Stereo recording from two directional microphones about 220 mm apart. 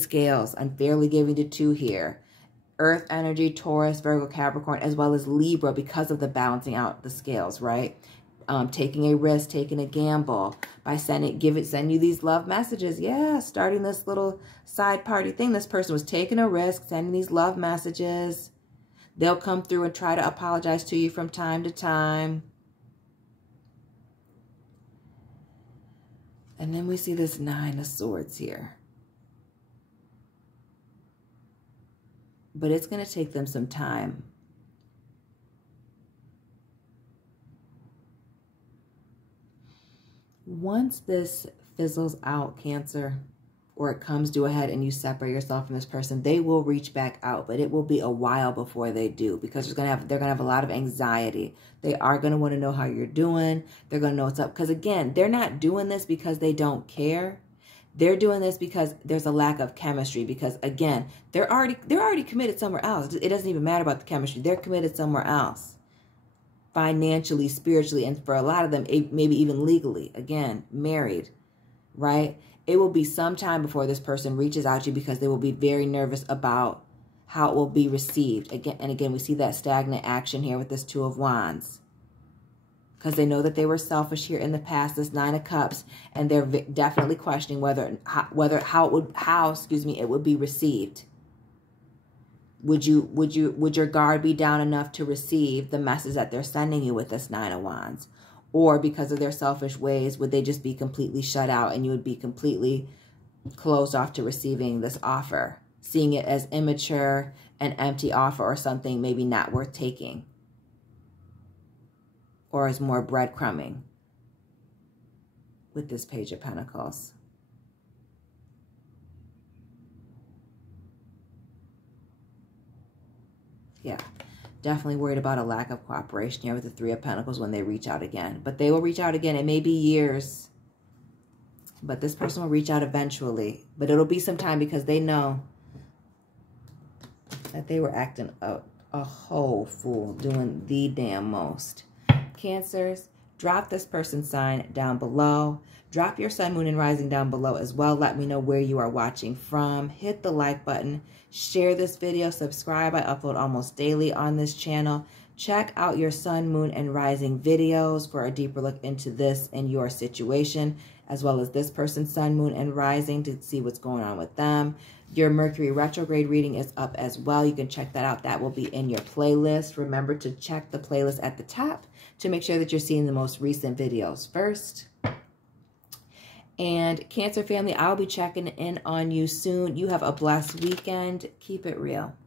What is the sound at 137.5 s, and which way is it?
Speech, 35° left (ahead or behind).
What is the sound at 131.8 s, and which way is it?
Speech, 25° left (ahead or behind).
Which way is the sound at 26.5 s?
20° left (ahead or behind).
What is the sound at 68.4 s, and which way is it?
Speech, 30° left (ahead or behind).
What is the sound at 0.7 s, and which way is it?
Speech, 25° left (ahead or behind).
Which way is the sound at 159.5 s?
30° left (ahead or behind).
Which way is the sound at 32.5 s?
25° left (ahead or behind).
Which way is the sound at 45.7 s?
30° left (ahead or behind).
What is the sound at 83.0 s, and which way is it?
Speech, 25° left (ahead or behind).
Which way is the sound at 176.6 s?
30° left (ahead or behind).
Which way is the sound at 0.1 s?
45° left (ahead or behind).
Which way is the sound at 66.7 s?
25° left (ahead or behind).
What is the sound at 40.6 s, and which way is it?
Speech, 25° left (ahead or behind).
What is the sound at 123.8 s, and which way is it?
Speech, 25° left (ahead or behind).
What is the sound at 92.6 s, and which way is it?
Speech, 20° left (ahead or behind).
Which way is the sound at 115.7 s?
25° left (ahead or behind).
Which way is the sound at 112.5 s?
25° left (ahead or behind).